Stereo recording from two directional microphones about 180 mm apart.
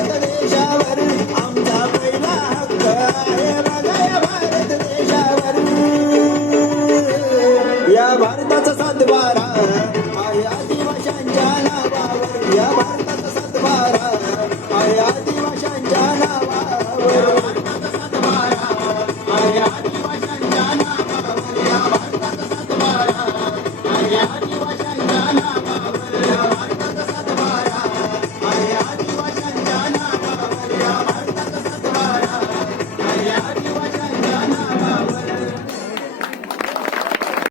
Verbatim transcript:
आमचा पहिला हक्क आहे बघा भारत देशावर. या भारताचा सातबारा आहे आदिवाशांच्या नावावर. या भारताचा सातबारा आहे आदिवाशांच्या नावावर. भारताचा सातबारा आहे आदिवाशांच्या नावावर. या भारताचा सातबारा आहे आदिवाशांच्या नावावर. या भारताचा सातबारा आहे आदिवाशांच्या नावावर. या भारताचा सातबारा आहे आदिवाशांच्या नावावर.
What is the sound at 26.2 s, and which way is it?
Music, 35° left (ahead or behind).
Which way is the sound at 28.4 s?
15° left (ahead or behind).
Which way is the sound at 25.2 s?
35° left (ahead or behind).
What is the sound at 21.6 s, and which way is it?
Music, 15° left (ahead or behind).